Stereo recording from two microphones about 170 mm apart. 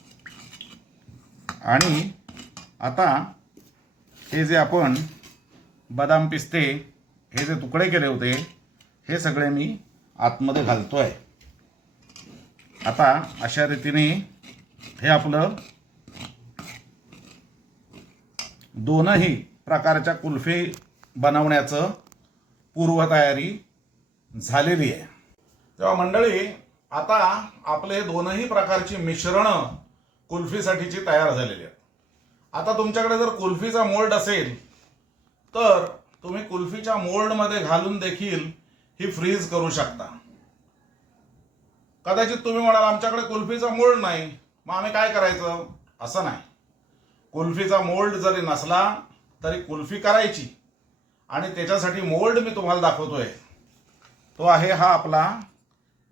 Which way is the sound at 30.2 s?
5° right (ahead or behind).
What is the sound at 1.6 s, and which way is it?
Dishes, 15° right (ahead or behind).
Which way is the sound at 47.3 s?
Centre (ahead or behind).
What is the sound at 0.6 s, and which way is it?
Cutlery, 20° right (ahead or behind).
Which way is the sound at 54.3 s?
10° right (ahead or behind).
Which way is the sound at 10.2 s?
35° right (ahead or behind).